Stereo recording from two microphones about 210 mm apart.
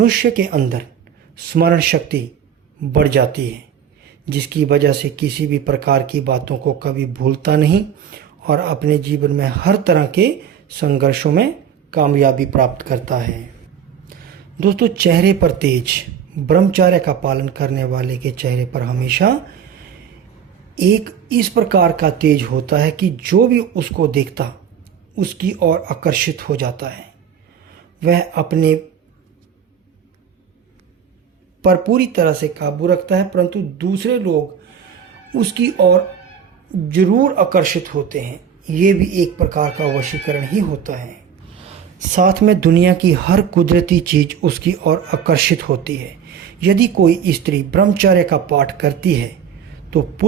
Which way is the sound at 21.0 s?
50° right (ahead or behind).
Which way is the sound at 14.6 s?
45° right (ahead or behind).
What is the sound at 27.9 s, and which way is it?
Speech, 50° right (ahead or behind).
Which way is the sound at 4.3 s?
50° right (ahead or behind).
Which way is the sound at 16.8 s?
50° right (ahead or behind).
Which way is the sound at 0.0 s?
45° right (ahead or behind).